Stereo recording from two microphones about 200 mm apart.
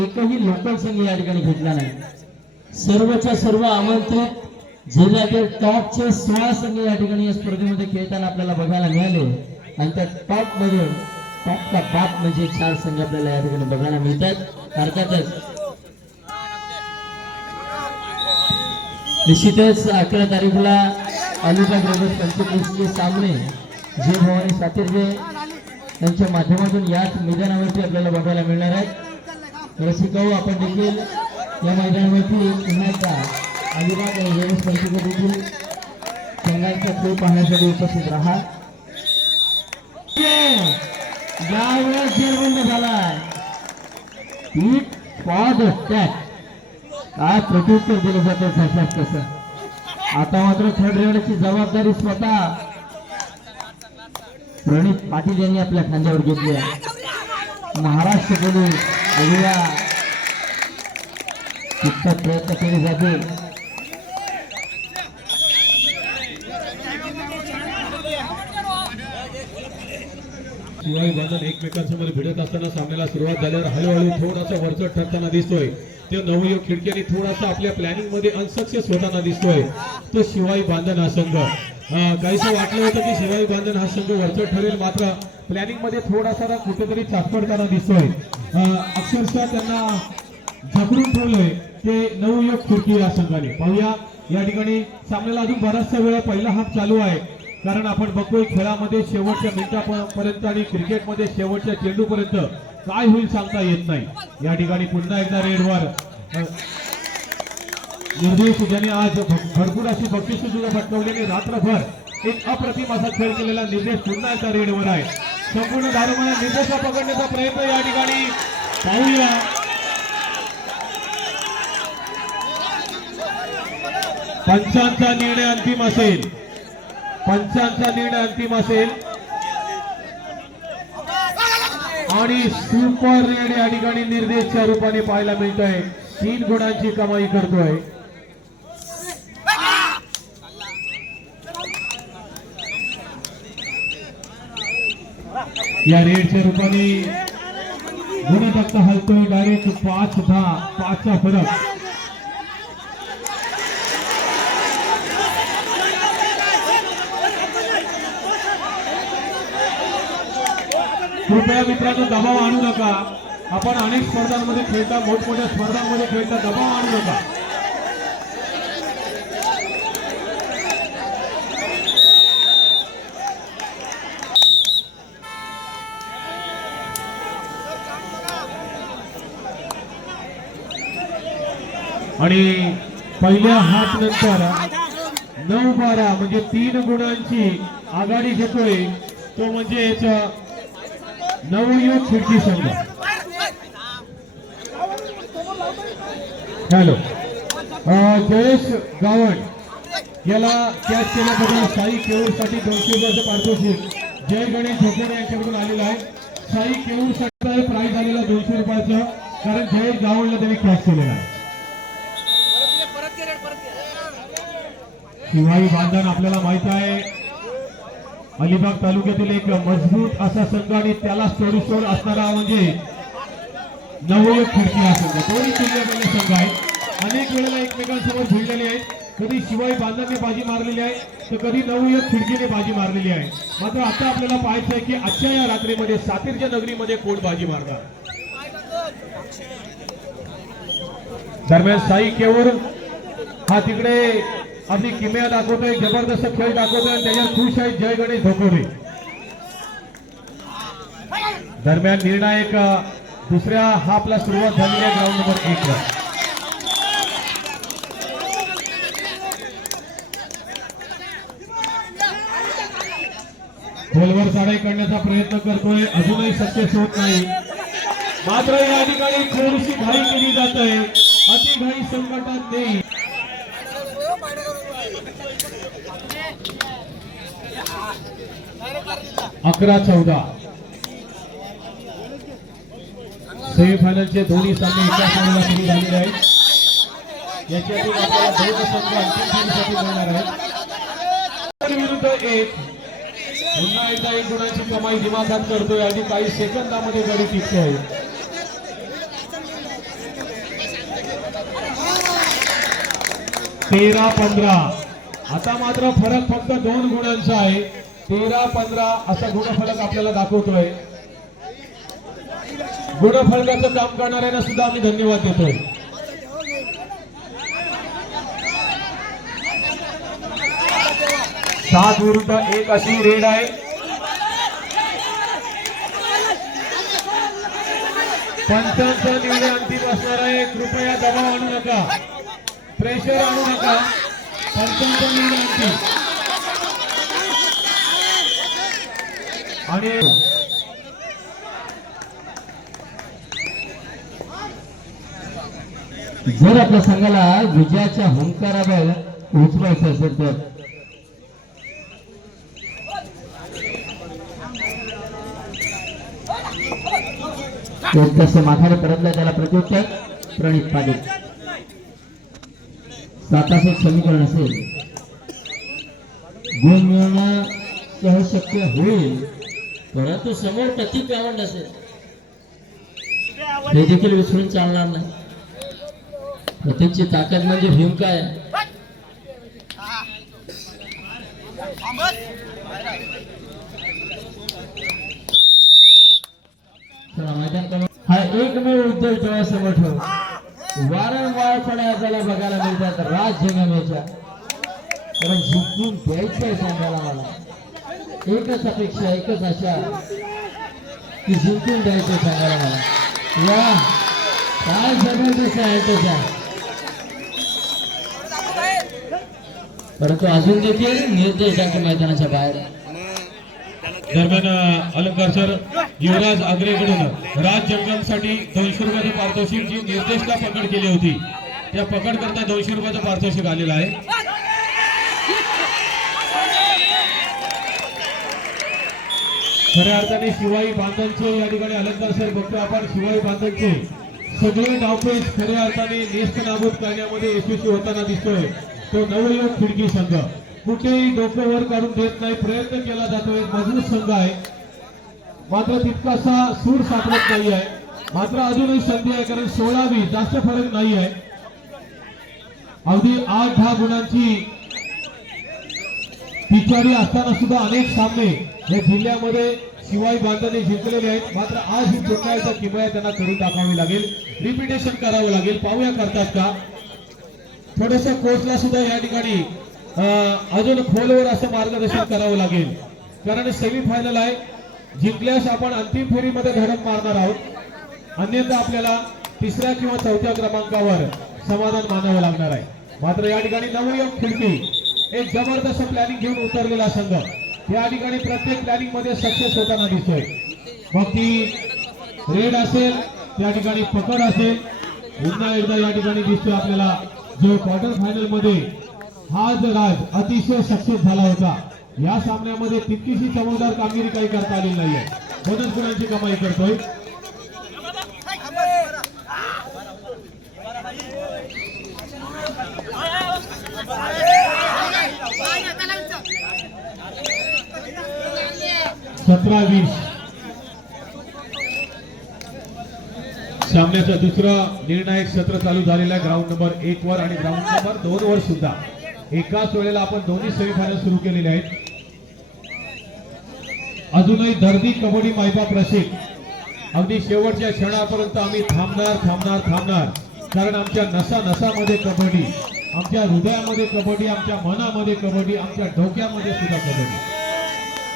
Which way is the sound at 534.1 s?
35° right (ahead or behind).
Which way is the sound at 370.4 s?
60° right (ahead or behind).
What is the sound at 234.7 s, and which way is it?
A man's voice, 45° right (ahead or behind).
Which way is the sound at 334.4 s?
40° right (ahead or behind).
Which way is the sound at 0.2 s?
35° right (ahead or behind).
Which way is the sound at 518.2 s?
35° right (ahead or behind).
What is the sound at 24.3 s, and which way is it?
A man's voice, 55° right (ahead or behind).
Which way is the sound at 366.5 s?
30° right (ahead or behind).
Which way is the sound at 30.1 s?
55° right (ahead or behind).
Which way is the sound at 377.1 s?
60° right (ahead or behind).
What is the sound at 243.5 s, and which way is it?
Speech, 60° right (ahead or behind).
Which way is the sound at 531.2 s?
40° right (ahead or behind).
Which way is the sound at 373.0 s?
30° right (ahead or behind).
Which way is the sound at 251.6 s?
60° right (ahead or behind).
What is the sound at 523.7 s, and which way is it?
Speech, 55° right (ahead or behind).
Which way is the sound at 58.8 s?
45° right (ahead or behind).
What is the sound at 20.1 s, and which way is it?
Speech, 60° right (ahead or behind).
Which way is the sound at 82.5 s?
35° right (ahead or behind).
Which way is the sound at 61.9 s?
40° right (ahead or behind).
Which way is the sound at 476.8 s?
55° right (ahead or behind).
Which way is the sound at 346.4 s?
35° right (ahead or behind).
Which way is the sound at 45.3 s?
30° right (ahead or behind).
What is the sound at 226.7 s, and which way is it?
A man's voice, 35° right (ahead or behind).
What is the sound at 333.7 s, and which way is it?
Run, 30° right (ahead or behind).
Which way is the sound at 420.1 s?
30° right (ahead or behind).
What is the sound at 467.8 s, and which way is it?
A man's voice, 60° right (ahead or behind).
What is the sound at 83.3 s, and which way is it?
A man's voice, 50° right (ahead or behind).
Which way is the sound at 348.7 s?
25° right (ahead or behind).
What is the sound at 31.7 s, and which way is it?
A man's voice, 45° right (ahead or behind).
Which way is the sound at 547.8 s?
40° right (ahead or behind).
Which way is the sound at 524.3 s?
60° right (ahead or behind).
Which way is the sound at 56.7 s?
30° right (ahead or behind).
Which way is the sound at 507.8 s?
5° right (ahead or behind).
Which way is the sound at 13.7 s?
40° right (ahead or behind).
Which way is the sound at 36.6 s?
50° right (ahead or behind).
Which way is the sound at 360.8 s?
25° left (ahead or behind).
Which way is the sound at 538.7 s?
60° right (ahead or behind).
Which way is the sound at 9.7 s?
50° right (ahead or behind).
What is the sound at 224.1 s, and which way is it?
A man's voice, 35° right (ahead or behind).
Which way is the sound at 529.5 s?
55° right (ahead or behind).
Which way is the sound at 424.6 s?
35° left (ahead or behind).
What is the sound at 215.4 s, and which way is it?
A man's voice, 40° right (ahead or behind).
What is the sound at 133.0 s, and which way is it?
A man's voice, 60° right (ahead or behind).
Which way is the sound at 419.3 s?
30° right (ahead or behind).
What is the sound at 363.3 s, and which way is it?
A man's voice, 35° right (ahead or behind).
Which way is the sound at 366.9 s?
40° right (ahead or behind).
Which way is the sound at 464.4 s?
60° right (ahead or behind).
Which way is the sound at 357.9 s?
35° right (ahead or behind).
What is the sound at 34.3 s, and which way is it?
A man's voice, 50° right (ahead or behind).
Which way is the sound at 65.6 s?
60° right (ahead or behind).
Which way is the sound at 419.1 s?
50° right (ahead or behind).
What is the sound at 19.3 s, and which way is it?
A man's voice, 40° right (ahead or behind).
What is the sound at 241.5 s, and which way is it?
Speech, 60° right (ahead or behind).